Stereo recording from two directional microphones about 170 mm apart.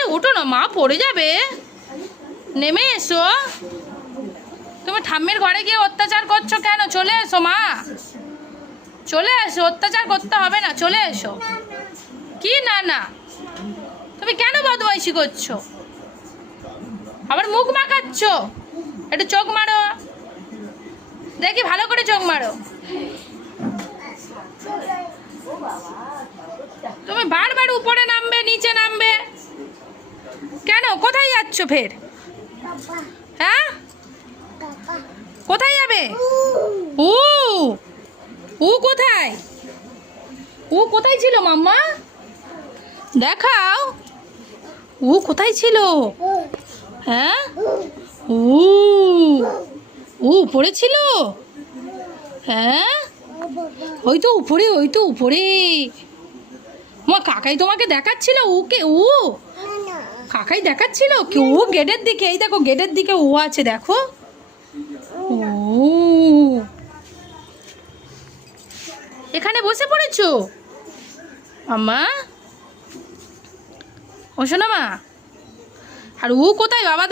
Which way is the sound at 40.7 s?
85° right.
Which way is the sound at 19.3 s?
5° right (ahead or behind).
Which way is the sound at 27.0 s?
5° right (ahead or behind).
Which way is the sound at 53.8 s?
55° right (ahead or behind).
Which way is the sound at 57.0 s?
50° right (ahead or behind).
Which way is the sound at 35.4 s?
10° right (ahead or behind).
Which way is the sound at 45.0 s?
20° right (ahead or behind).